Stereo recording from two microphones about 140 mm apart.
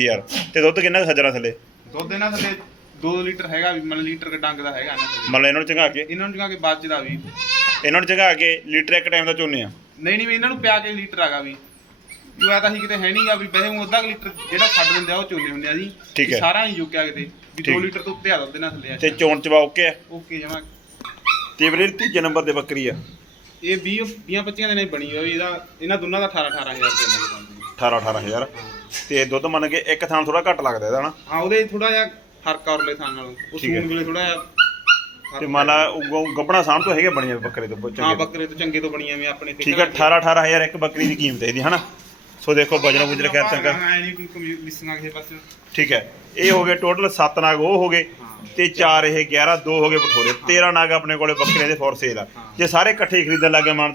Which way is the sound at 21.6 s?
10° right (ahead or behind).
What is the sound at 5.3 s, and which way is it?
Speech, 5° left (ahead or behind).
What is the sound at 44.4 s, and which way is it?
A man's voice, 65° left (ahead or behind).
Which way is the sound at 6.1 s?
90° left.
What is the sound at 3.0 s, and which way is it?
A man's voice, 90° left.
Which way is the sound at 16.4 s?
85° left.